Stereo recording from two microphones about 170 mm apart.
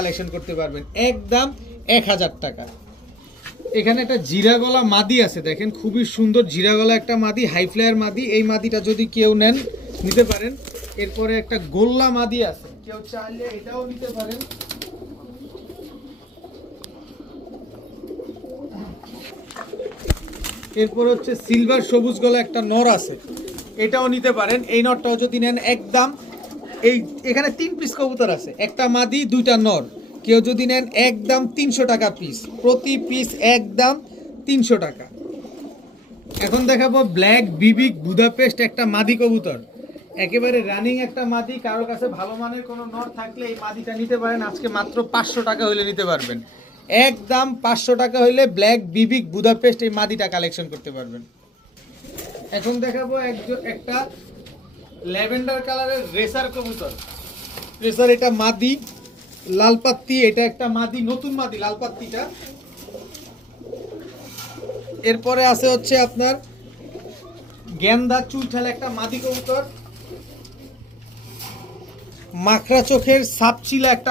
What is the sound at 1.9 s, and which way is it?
Speech, 55° left (ahead or behind).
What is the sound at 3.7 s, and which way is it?
Speech, 65° left (ahead or behind).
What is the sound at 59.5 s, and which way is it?
Speech, 75° left (ahead or behind).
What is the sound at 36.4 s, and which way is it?
Speech, 90° left.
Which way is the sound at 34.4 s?
85° left.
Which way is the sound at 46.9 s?
60° left (ahead or behind).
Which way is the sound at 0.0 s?
55° left (ahead or behind).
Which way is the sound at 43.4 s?
10° left (ahead or behind).